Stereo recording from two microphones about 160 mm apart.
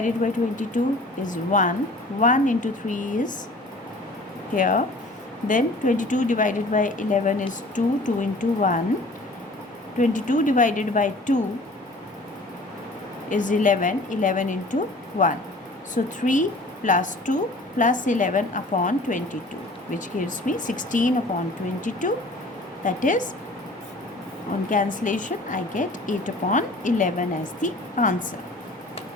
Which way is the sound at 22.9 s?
55° left (ahead or behind).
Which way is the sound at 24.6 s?
55° left (ahead or behind).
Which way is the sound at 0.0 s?
55° left (ahead or behind).